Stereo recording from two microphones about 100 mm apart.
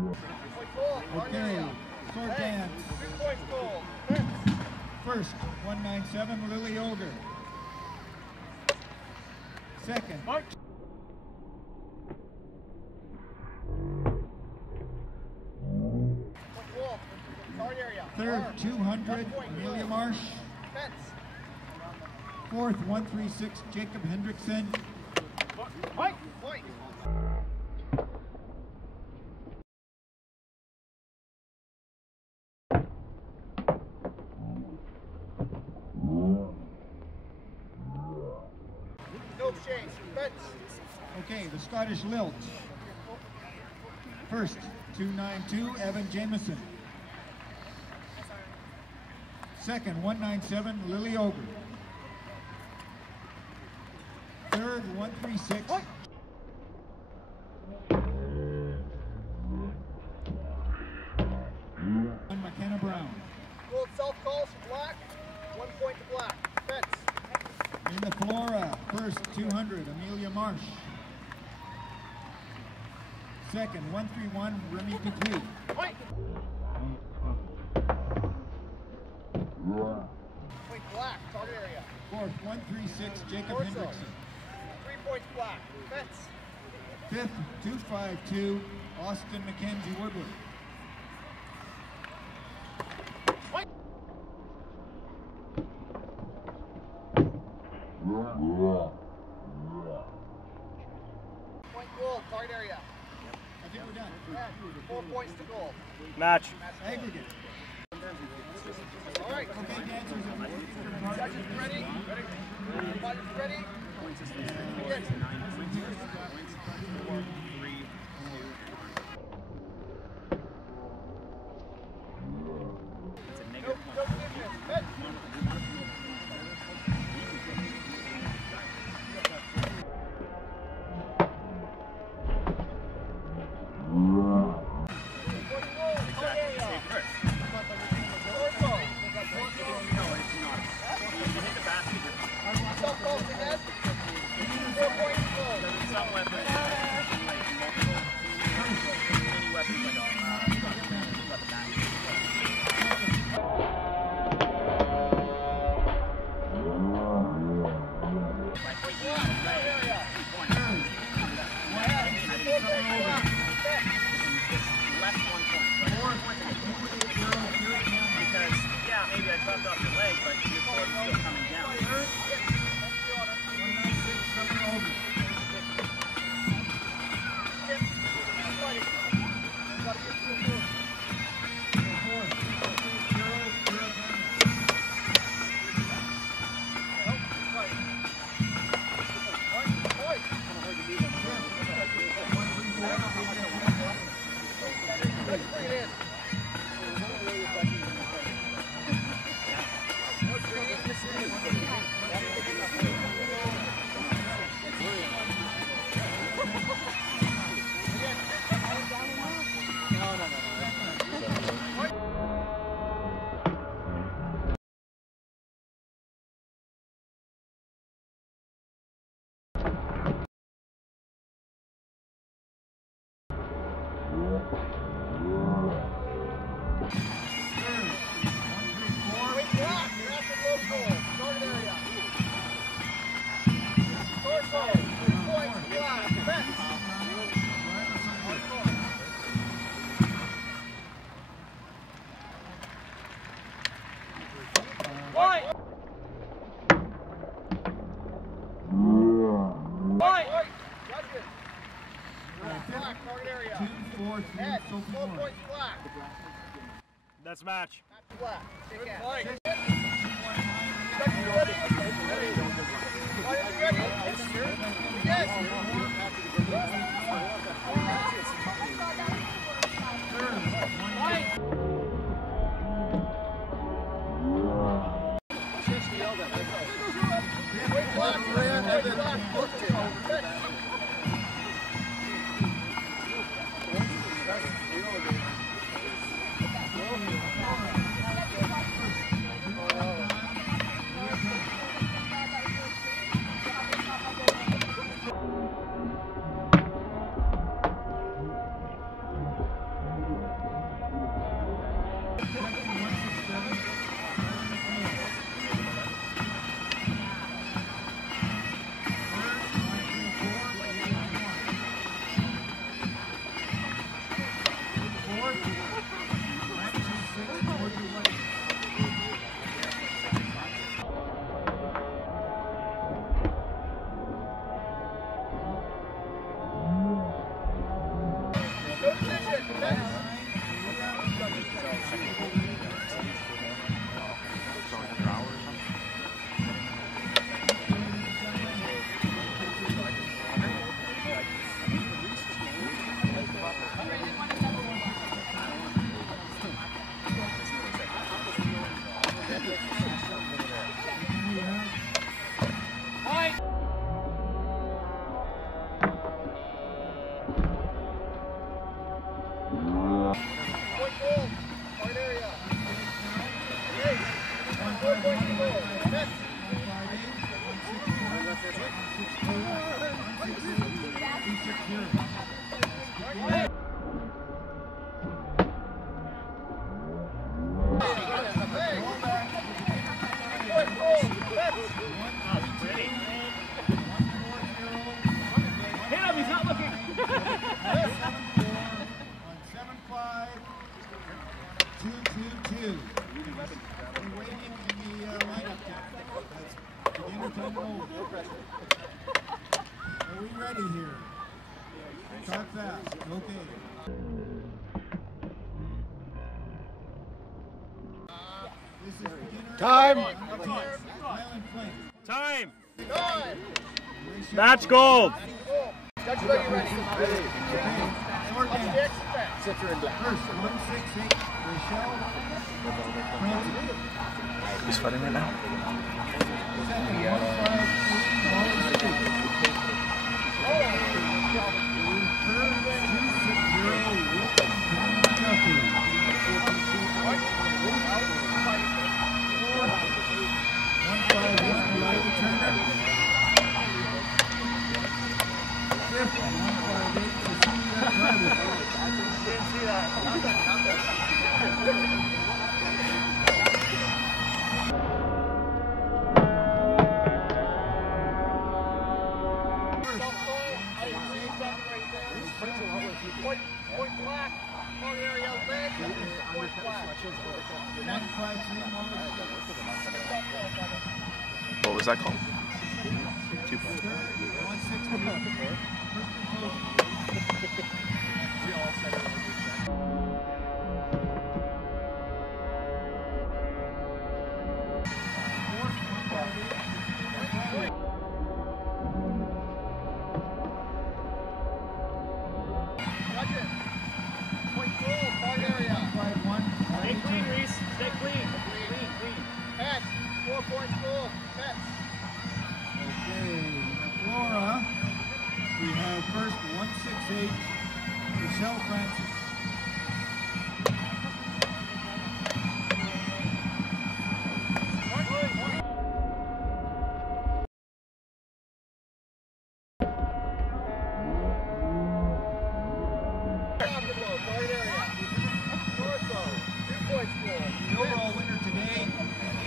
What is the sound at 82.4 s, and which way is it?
Speech, 10° right (ahead or behind).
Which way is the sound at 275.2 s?
15° left (ahead or behind).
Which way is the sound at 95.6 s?
5° right (ahead or behind).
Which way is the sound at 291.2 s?
15° left (ahead or behind).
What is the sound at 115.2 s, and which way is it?
Basketball bounce, 15° left (ahead or behind).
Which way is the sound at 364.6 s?
20° left (ahead or behind).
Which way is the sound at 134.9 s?
15° left (ahead or behind).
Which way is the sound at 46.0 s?
15° right (ahead or behind).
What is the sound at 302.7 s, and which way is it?
Bagpipes, 15° left (ahead or behind).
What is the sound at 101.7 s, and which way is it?
Vehicle, centre (ahead or behind).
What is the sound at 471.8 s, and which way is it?
Speech, 5° right (ahead or behind).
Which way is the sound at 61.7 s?
25° right (ahead or behind).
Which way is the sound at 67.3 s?
25° left (ahead or behind).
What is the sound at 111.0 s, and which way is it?
Speech, 10° left (ahead or behind).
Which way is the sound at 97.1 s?
10° right (ahead or behind).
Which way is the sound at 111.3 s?
5° right (ahead or behind).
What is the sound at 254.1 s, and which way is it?
Speech, 10° right (ahead or behind).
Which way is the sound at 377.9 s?
15° left (ahead or behind).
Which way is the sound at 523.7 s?
15° left (ahead or behind).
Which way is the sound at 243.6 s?
Centre (ahead or behind).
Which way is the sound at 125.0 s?
20° left (ahead or behind).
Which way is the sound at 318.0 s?
Centre (ahead or behind).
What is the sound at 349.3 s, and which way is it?
Bagpipes, 15° left (ahead or behind).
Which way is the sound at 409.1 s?
15° right (ahead or behind).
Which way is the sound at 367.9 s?
15° left (ahead or behind).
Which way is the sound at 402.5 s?
15° right (ahead or behind).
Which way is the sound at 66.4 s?
20° right (ahead or behind).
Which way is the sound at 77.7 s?
5° right (ahead or behind).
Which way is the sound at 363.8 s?
Centre (ahead or behind).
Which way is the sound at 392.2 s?
10° right (ahead or behind).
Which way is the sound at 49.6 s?
10° right (ahead or behind).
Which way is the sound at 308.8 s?
15° left (ahead or behind).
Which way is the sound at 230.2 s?
15° left (ahead or behind).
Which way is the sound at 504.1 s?
15° left (ahead or behind).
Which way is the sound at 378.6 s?
Centre (ahead or behind).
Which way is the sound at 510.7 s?
15° left (ahead or behind).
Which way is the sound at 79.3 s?
10° right (ahead or behind).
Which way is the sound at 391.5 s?
10° right (ahead or behind).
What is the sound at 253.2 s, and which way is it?
Run, 10° right (ahead or behind).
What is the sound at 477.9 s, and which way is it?
Bagpipes, 15° left (ahead or behind).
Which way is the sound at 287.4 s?
20° left (ahead or behind).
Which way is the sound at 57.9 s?
15° right (ahead or behind).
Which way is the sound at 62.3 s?
10° right (ahead or behind).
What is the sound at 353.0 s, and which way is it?
Music, 15° left (ahead or behind).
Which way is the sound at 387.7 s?
20° left (ahead or behind).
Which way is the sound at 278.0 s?
15° right (ahead or behind).